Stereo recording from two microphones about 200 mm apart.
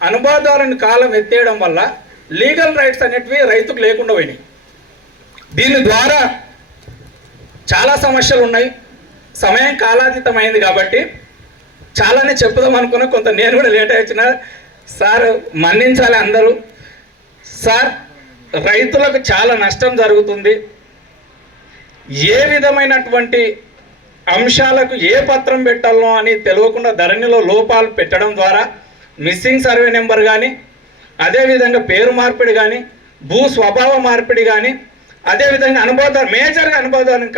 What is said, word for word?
అనుబంధాలను కాలం ఎత్తేయడం వల్ల legal rights అనేటివి రైతుకు లేకుండా పోయినాయి. దీని ద్వారా చాలా సమస్యలు ఉన్నాయి. సమయం కాలాతీతమైంది కాబట్టి చాలానే చెప్పుదాం అనుకున్నా, కొంత నేను కూడా లేట్ వచ్చిన సార్ మన్నించాలి అందరూ. సార్, రైతులకు చాలా నష్టం జరుగుతుంది. ఏ విధమైనటువంటి అంశాలకు ఏ పత్రం పెట్టాలో అని తెలియకుండా ధరణిలో లోపాలు పెట్టడం ద్వారా మిస్సింగ్ సర్వే నెంబర్ కానీ, అదేవిధంగా పేరు మార్పిడి కానీ, భూ స్వభావ మార్పిడి కానీ, అదేవిధంగా అనుబంధ మేజర్గా అనుబంధాన్ని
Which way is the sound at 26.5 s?
80° right.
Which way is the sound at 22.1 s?
80° right.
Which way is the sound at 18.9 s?
75° right (ahead or behind).